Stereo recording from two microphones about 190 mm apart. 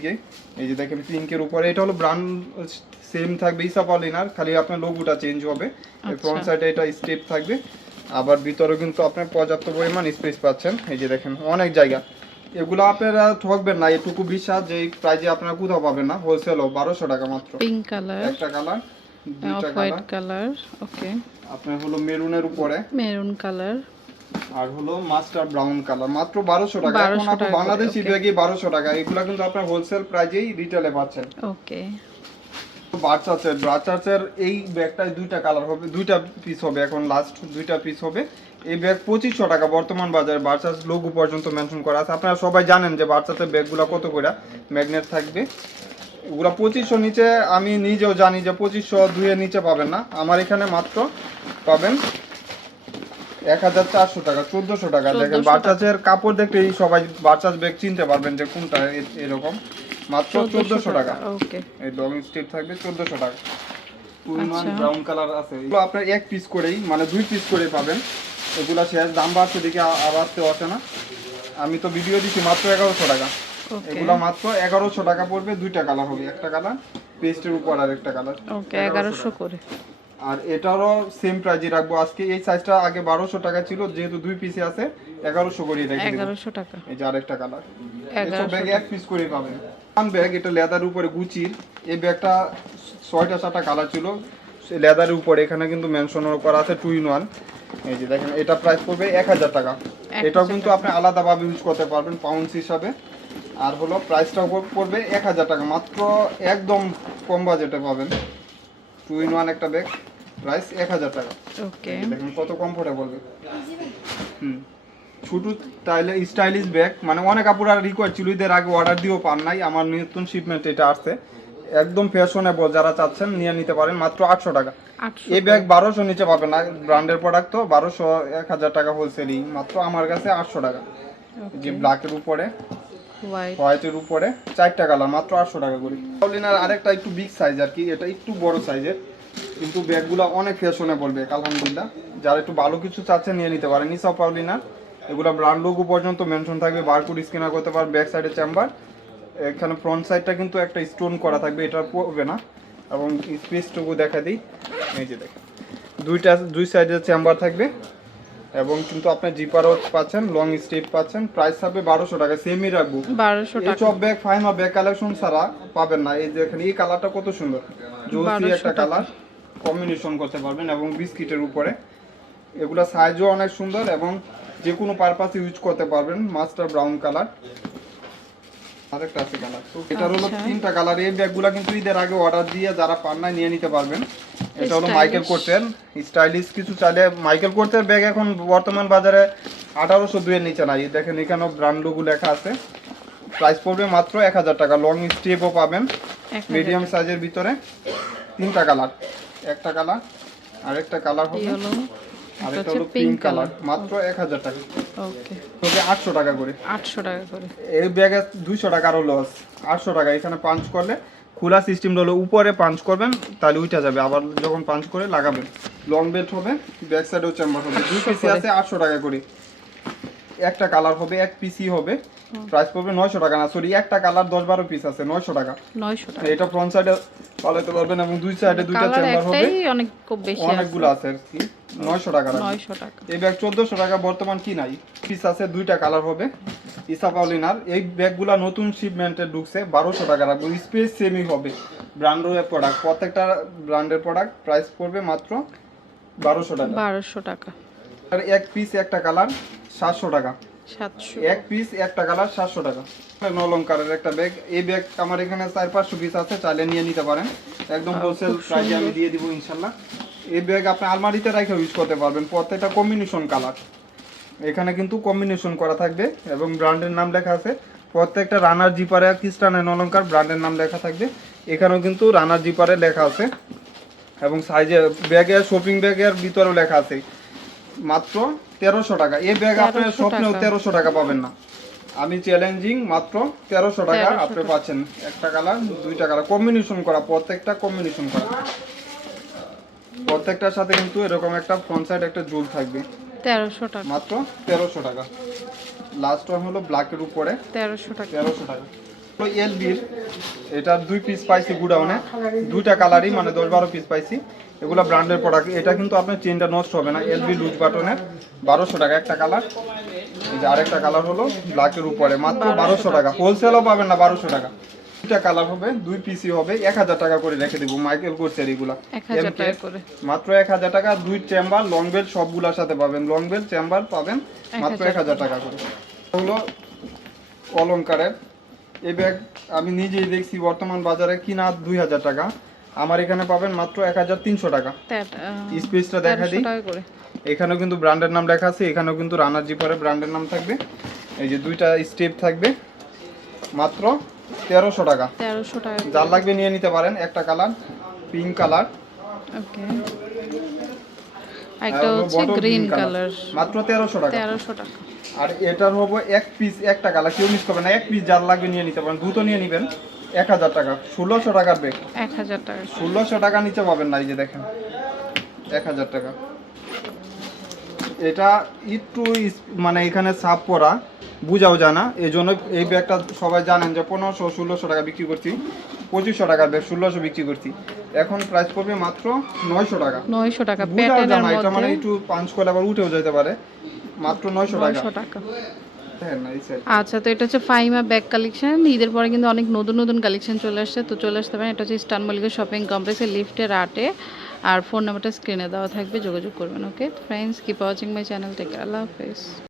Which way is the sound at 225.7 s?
5° right (ahead or behind).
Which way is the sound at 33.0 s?
5° right (ahead or behind).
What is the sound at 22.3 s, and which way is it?
Speech, centre (ahead or behind).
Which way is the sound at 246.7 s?
5° right (ahead or behind).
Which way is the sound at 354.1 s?
Centre (ahead or behind).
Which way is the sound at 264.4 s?
5° left (ahead or behind).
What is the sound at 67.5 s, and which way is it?
Speech, 10° right (ahead or behind).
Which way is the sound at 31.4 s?
Centre (ahead or behind).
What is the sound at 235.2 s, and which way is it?
Speech, 5° left (ahead or behind).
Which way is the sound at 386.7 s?
5° left (ahead or behind).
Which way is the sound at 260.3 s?
10° right (ahead or behind).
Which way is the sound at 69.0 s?
20° right (ahead or behind).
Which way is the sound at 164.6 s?
Centre (ahead or behind).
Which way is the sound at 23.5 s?
5° right (ahead or behind).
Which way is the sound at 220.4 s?
15° left (ahead or behind).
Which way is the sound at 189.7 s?
Centre (ahead or behind).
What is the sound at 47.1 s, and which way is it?
A man's voice, 5° right (ahead or behind).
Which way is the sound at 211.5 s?
5° left (ahead or behind).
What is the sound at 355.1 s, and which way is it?
A man's voice, 20° left (ahead or behind).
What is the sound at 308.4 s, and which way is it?
Speech, centre (ahead or behind).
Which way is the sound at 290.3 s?
5° left (ahead or behind).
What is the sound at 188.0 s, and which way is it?
Speech, 15° left (ahead or behind).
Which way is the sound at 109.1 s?
Centre (ahead or behind).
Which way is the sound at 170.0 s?
Centre (ahead or behind).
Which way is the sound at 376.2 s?
5° right (ahead or behind).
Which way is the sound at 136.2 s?
Centre (ahead or behind).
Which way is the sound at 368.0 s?
5° right (ahead or behind).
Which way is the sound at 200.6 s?
Centre (ahead or behind).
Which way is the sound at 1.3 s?
5° left (ahead or behind).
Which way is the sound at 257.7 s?
Centre (ahead or behind).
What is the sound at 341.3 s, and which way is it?
Speech, centre (ahead or behind).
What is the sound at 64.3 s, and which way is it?
A man's voice, centre (ahead or behind).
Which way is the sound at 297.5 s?
10° right (ahead or behind).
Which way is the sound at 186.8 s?
15° left (ahead or behind).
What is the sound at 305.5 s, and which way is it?
A man's voice, 10° left (ahead or behind).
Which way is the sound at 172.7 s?
5° left (ahead or behind).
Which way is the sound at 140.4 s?
15° right (ahead or behind).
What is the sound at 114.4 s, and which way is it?
A man's voice, centre (ahead or behind).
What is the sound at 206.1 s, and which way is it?
Speech, 15° left (ahead or behind).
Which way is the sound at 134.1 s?
15° left (ahead or behind).